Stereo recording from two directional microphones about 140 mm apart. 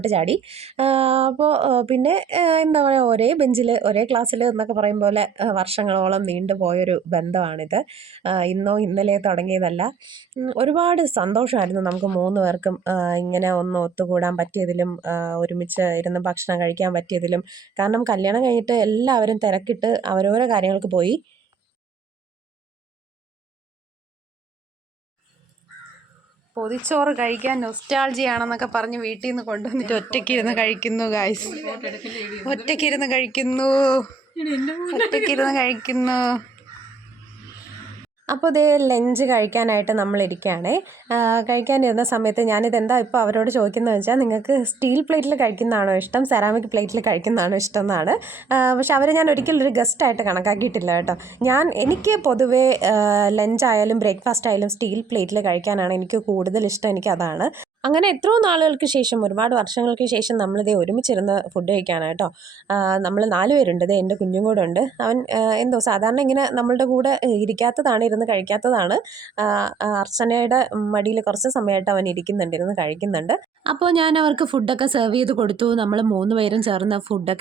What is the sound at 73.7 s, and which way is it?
Speech, 40° right (ahead or behind).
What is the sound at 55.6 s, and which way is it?
A woman's voice, 25° right (ahead or behind).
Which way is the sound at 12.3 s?
20° right (ahead or behind).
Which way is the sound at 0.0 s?
45° right (ahead or behind).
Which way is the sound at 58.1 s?
30° right (ahead or behind).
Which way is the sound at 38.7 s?
20° right (ahead or behind).